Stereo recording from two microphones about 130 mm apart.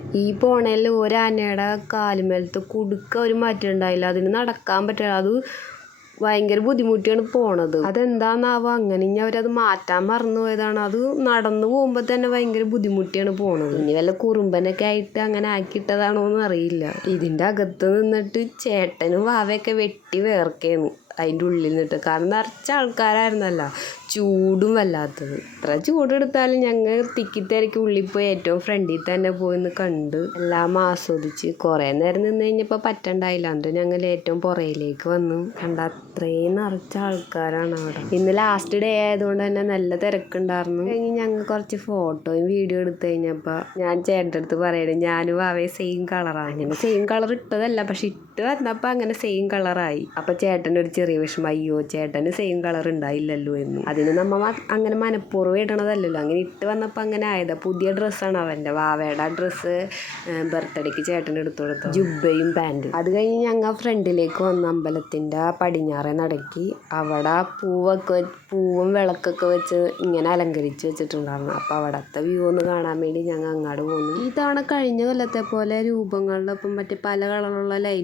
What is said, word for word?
ഈ പോണയിൽ ഒരു ആനയുടെ കാലുമേലത്തെ കുടുക്ക ഒരു മാറ്റം ഉണ്ടായില്ല, അതിന് നടക്കാൻ പറ്റില്ല, അത് ഭയങ്കര ബുദ്ധിമുട്ടിയാണ് പോണത്. അതെന്താന്നാവോ അങ്ങനെ ഇനി അവരത് മാറ്റാൻ മറന്നു പോയതാണ്. അത് നടന്നു പോകുമ്പോൾ തന്നെ ഭയങ്കര ബുദ്ധിമുട്ടിയാണ് പോണത്. ഇനി വല്ല കുറുമ്പനൊക്കെ ആയിട്ട് അങ്ങനെ ആക്കിയിട്ടതാണോ എന്ന് അറിയില്ല. ഇതിൻ്റെ അകത്ത് നിന്നിട്ട് ചേട്ടനും വാവയൊക്കെ വെട്ടി വേർക്കേന്നു അതിൻ്റെ ഉള്ളിൽ നിന്നിട്ട്. കാരണം നിറച്ച ആൾക്കാരായിരുന്നല്ല, ചൂടും വല്ലാത്തത്. എത്ര ചൂടെടുത്താലും ഞങ്ങൾ തിക്കിത്തിരക്കി ഉള്ളിൽ പോയി ഏറ്റവും ഫ്രണ്ടിൽ തന്നെ പോയിന്ന് കണ്ട് എല്ലാം ആസ്വദിച്ച് കുറേ നേരം നിന്ന് കഴിഞ്ഞപ്പോൾ പറ്റണ്ടായില്ല. എന്നിട്ട് ഞങ്ങൾ ഏറ്റവും പുറയിലേക്ക് വന്നു. കണ്ട അത്രയും നിറച്ച ആൾക്കാരാണ് അവിടെ. ഇന്ന് ലാസ്റ്റ് ഡേ ആയതുകൊണ്ട് തന്നെ നല്ല തിരക്കുണ്ടായിരുന്നു. കഴിഞ്ഞ് ഞങ്ങൾ കുറച്ച് ഫോട്ടോയും വീഡിയോ എടുത്തു കഴിഞ്ഞപ്പോൾ ഞാൻ ചേട്ടൻ്റെ അടുത്ത് പറയണേ ഞാനും അവയെ സെയിം കളറാണ്. അങ്ങനെ സെയിം കളർ ഇട്ടതല്ല, പക്ഷെ ഇട്ട് വന്നപ്പോൾ അങ്ങനെ സെയിം കളറായി. അപ്പം ചേട്ടൻ്റെ ഒരു ചെറിയ വിഷമം, അയ്യോ ചേട്ടന് സെയിം കളർ ഉണ്ടായില്ലല്ലോ എന്ന്. അതിന് നമ്മ അങ്ങനെ മനഃപൂർവ്വം ഇടണതല്ലല്ലോ, അങ്ങനെ ഇട്ട് വന്നപ്പോൾ അങ്ങനെ ആയതാ. പുതിയ ഡ്രസ്സാണ് അവൻ്റെ, വാവയുടെ ആ ഡ്രസ്സ് ബർത്ത്ഡേക്ക് ചേട്ടൻ്റെ എടുത്തു കൊടുത്തു, ജുബയും പാൻറ്റും. അത് കഴിഞ്ഞ് ഞങ്ങൾ ഫ്രണ്ടിലേക്ക് വന്ന അമ്പലത്തിൻ്റെ പടിഞ്ഞാറേ നടക്കി അവിടെ പൂവൊക്കെ പൂവും വിളക്കൊക്കെ വെച്ച് ഇങ്ങനെ അലങ്കരിച്ച് വെച്ചിട്ടുണ്ടായിരുന്നു. അപ്പോൾ അവിടുത്തെ വ്യൂ ഒന്ന് കാണാൻ വേണ്ടി ഞങ്ങൾ അങ്ങോട്ട് പോന്നു. ഈ തവണ കഴിഞ്ഞ കൊല്ലത്തെ പോലെ രൂപങ്ങളുടെ ഒപ്പം മറ്റേ പല കളറുള്ള ലൈറ്റ്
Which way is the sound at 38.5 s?
Centre (ahead or behind).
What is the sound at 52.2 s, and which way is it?
A woman's voice, 5° left (ahead or behind).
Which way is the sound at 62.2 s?
35° left (ahead or behind).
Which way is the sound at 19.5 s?
30° left (ahead or behind).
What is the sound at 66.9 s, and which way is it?
Speech, 30° left (ahead or behind).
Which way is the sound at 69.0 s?
25° left (ahead or behind).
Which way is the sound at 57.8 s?
5° left (ahead or behind).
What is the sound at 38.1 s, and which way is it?
Speech, 10° left (ahead or behind).